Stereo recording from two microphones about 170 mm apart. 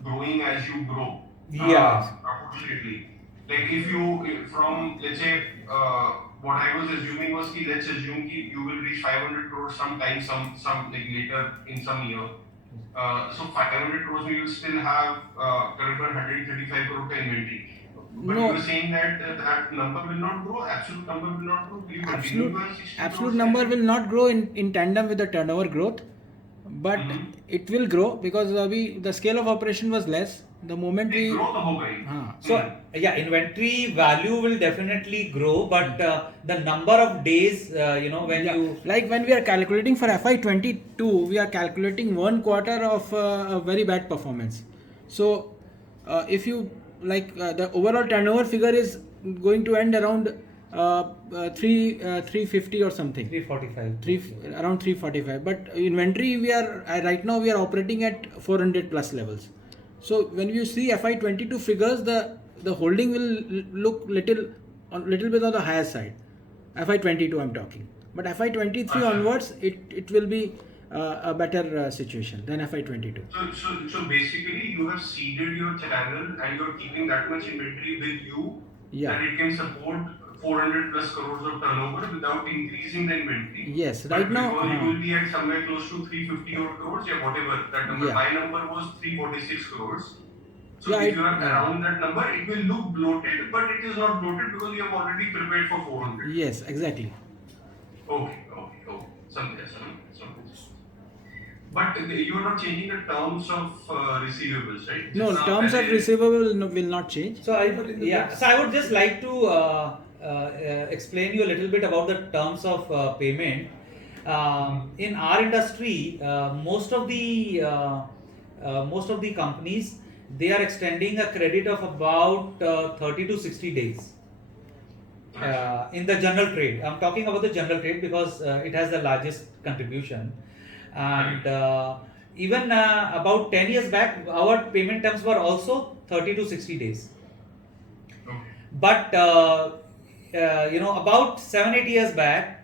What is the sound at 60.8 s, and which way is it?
A man's voice, 15° right (ahead or behind).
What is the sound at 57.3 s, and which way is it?
A man's voice, 15° right (ahead or behind).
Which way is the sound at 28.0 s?
20° right (ahead or behind).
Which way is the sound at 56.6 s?
Centre (ahead or behind).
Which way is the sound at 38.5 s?
15° right (ahead or behind).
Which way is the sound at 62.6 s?
5° right (ahead or behind).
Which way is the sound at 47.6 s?
Centre (ahead or behind).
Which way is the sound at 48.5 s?
15° right (ahead or behind).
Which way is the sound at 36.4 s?
45° right (ahead or behind).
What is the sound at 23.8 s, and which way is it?
A man's voice, 25° right (ahead or behind).